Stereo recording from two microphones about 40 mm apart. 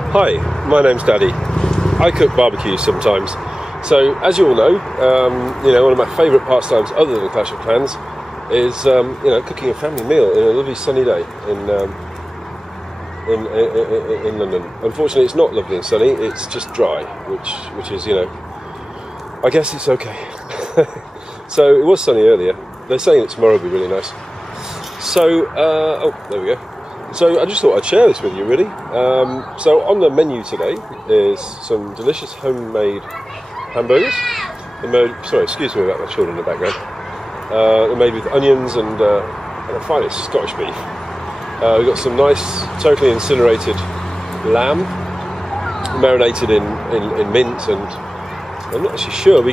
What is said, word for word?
Hi, my name's Daddy. I cook barbecues sometimes. So, as you all know, um, you know, one of my favourite pastimes other than Clash of Clans is, um, you know, cooking a family meal in a lovely sunny day in, um, in, in, in London. Unfortunately, it's not lovely and sunny, it's just dry, which, which is, you know, I guess it's okay. So, it was sunny earlier. They're saying that tomorrow will be really nice. So, uh, oh, there we go. So I just thought I'd share this with you, really. Um, so on the menu today is some delicious homemade hamburgers. They're made, sorry, excuse me about my children in the background. Uh, they're made with onions and, uh, and the finest Scottish beef. Uh, we've got some nice, totally incinerated lamb, marinated in, in, in mint, and I'm not actually sure. We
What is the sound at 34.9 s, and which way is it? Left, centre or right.
Speech, right.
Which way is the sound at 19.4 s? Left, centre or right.
Right.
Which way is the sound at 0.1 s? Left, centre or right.
Right.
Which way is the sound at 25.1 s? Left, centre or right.
Centre.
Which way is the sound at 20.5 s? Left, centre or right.
Right.